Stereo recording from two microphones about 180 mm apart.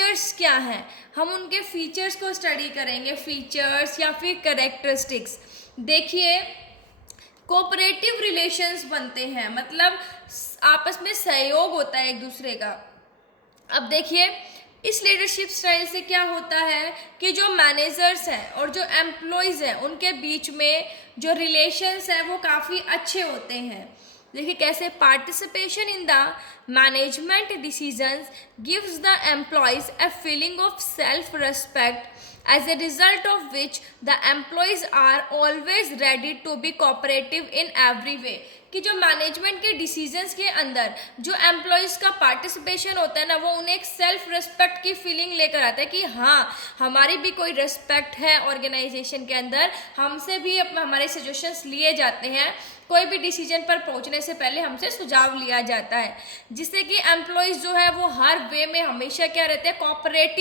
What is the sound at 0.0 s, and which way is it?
A woman's voice, 55° left (ahead or behind).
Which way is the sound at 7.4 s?
60° left (ahead or behind).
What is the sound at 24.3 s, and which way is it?
A woman's voice, 60° left (ahead or behind).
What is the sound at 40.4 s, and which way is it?
A woman's voice, 60° left (ahead or behind).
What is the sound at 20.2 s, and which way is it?
A woman's voice, 60° left (ahead or behind).